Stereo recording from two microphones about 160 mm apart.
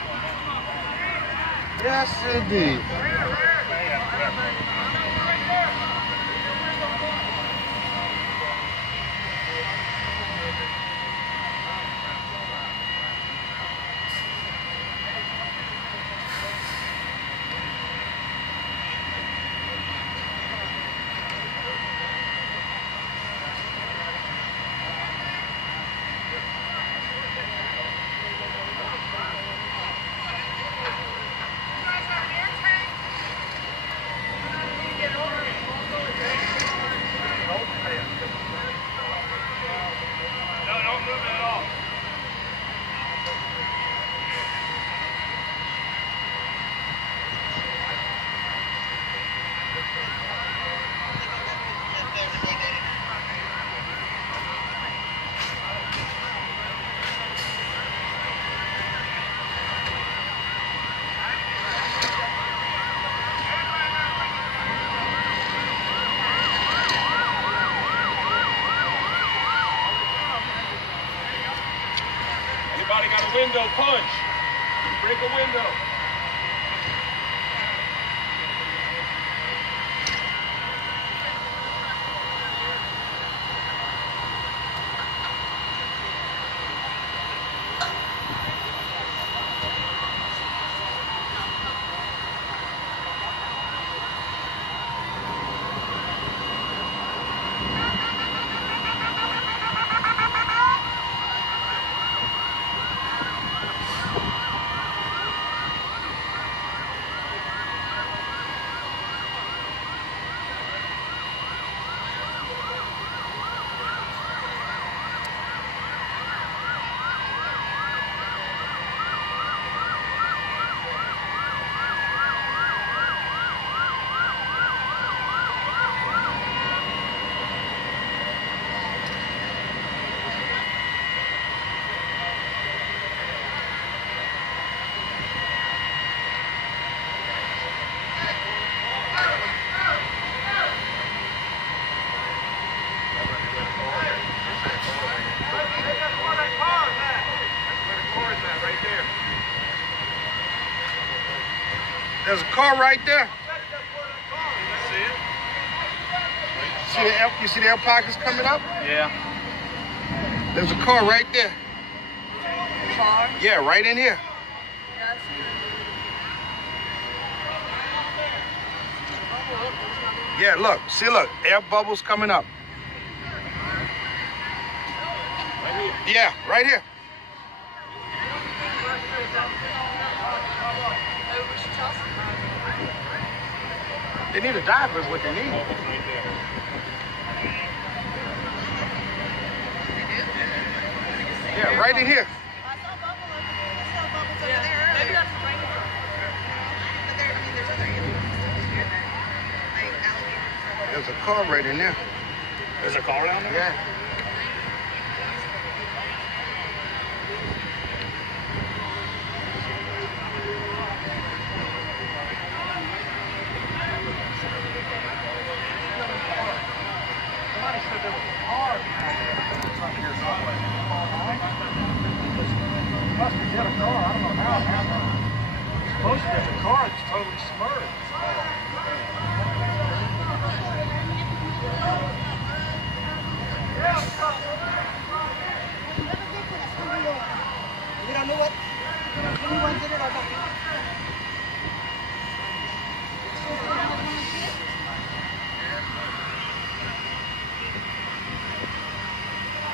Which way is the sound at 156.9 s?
10° right (ahead or behind).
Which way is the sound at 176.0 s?
Centre (ahead or behind).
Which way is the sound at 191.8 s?
15° right (ahead or behind).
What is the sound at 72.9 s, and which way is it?
Speech, 40° left (ahead or behind).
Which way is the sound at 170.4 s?
10° right (ahead or behind).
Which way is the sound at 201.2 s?
20° right (ahead or behind).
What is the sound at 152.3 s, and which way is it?
Speech, 5° right (ahead or behind).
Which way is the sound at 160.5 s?
10° right (ahead or behind).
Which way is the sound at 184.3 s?
10° right (ahead or behind).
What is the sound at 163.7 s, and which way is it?
Speech, 5° right (ahead or behind).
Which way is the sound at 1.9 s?
15° right (ahead or behind).